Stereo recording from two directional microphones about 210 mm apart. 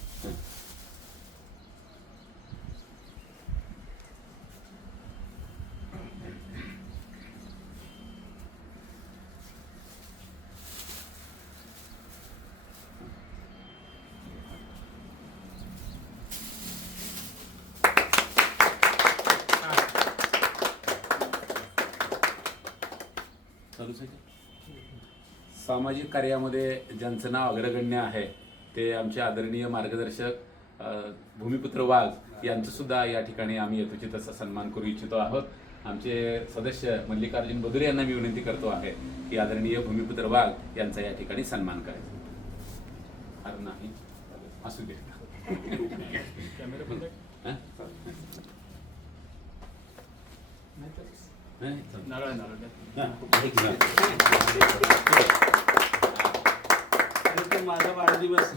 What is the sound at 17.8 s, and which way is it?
Clapping, 10° right (ahead or behind).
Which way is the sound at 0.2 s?
15° right (ahead or behind).